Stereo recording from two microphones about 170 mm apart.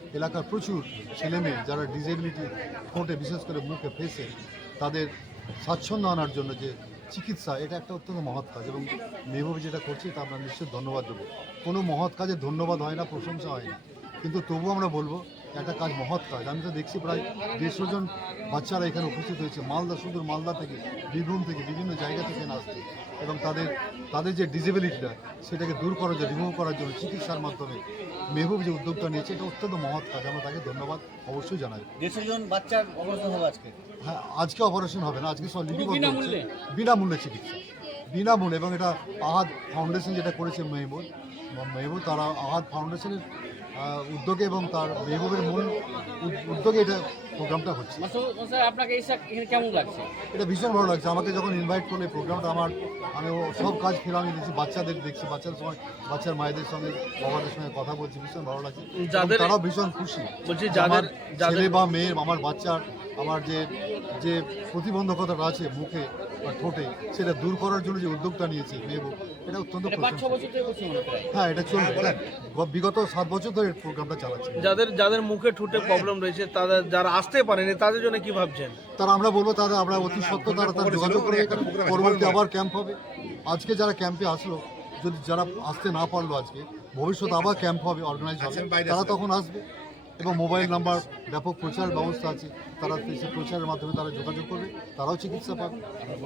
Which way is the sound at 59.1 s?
Centre (ahead or behind).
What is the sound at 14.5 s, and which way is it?
Speech, centre (ahead or behind).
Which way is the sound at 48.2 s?
50° right (ahead or behind).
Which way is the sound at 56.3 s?
Centre (ahead or behind).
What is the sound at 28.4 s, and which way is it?
Speech, centre (ahead or behind).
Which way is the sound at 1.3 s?
Centre (ahead or behind).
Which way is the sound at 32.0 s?
45° right (ahead or behind).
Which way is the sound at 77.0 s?
5° left (ahead or behind).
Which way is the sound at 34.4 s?
Centre (ahead or behind).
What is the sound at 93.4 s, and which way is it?
A man's voice, centre (ahead or behind).